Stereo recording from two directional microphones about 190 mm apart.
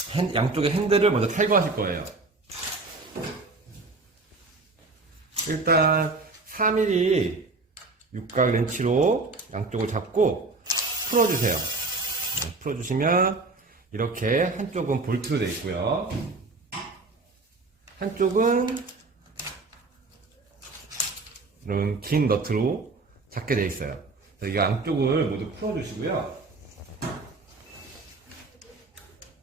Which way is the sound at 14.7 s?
45° right (ahead or behind).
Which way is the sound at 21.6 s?
50° right (ahead or behind).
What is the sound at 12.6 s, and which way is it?
Speech, 45° right (ahead or behind).